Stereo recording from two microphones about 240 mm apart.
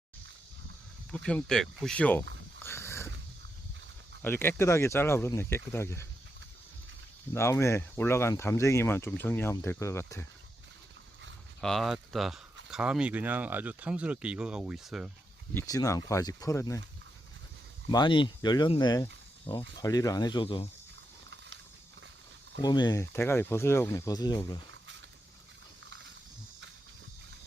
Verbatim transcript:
부평댁 보시오. 아주 깨끗하게 잘라버렸네. 깨끗하게. 나무에 올라간 담쟁이만 좀 정리하면 될 것 같아. 아따, 감이 그냥 아주 탐스럽게 익어가고 있어요. 익지는 않고 아직 펄었네. 많이 열렸네. 어, 관리를 안 해줘도. 몸에 대가리 벗어져 버리네. 벗어져 버려.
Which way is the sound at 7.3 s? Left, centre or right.
Centre.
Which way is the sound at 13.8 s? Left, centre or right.
Centre.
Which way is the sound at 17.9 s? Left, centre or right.
Centre.